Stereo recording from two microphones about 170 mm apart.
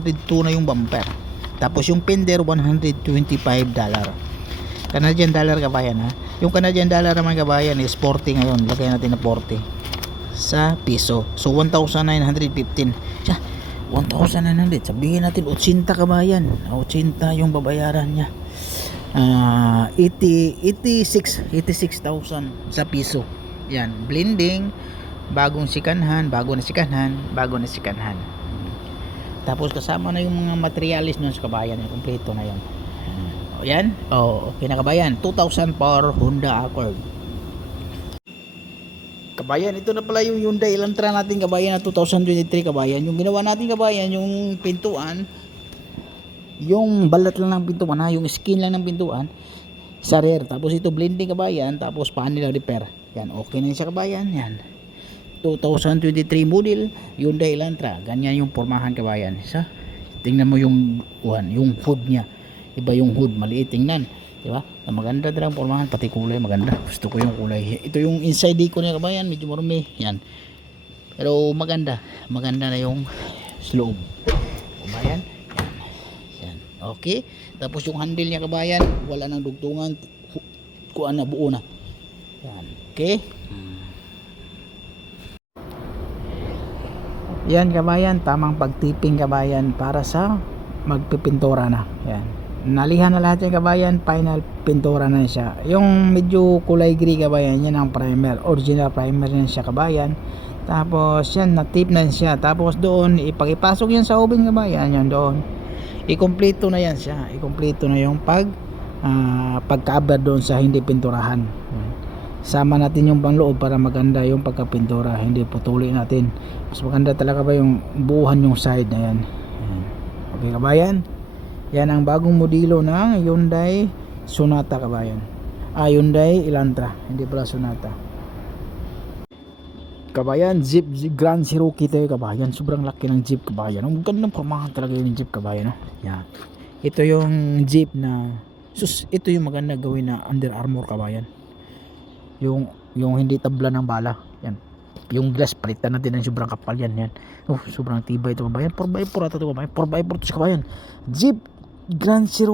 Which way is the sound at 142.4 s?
35° right (ahead or behind).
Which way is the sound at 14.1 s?
60° right (ahead or behind).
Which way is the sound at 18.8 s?
35° right (ahead or behind).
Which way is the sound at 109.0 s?
40° right (ahead or behind).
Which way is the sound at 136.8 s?
55° right (ahead or behind).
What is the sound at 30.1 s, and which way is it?
Speech, 50° right (ahead or behind).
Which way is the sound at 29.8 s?
35° right (ahead or behind).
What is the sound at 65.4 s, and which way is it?
Speech, 40° right (ahead or behind).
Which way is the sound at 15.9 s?
50° right (ahead or behind).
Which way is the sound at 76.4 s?
20° right (ahead or behind).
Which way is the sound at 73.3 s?
40° right (ahead or behind).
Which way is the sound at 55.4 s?
35° right (ahead or behind).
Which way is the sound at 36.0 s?
40° right (ahead or behind).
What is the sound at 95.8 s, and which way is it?
A man's voice, 40° right (ahead or behind).